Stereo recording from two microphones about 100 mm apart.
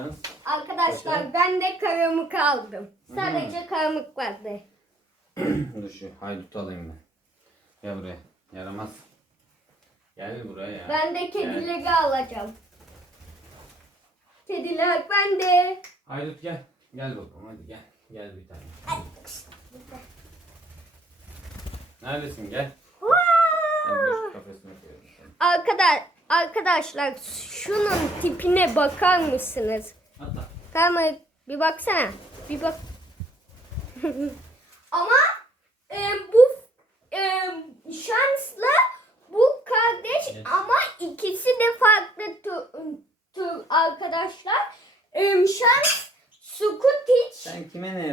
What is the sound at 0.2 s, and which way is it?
A child's voice, 30° right (ahead or behind).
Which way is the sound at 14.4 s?
25° left (ahead or behind).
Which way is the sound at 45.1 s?
35° left (ahead or behind).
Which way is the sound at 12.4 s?
10° left (ahead or behind).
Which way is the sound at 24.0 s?
5° left (ahead or behind).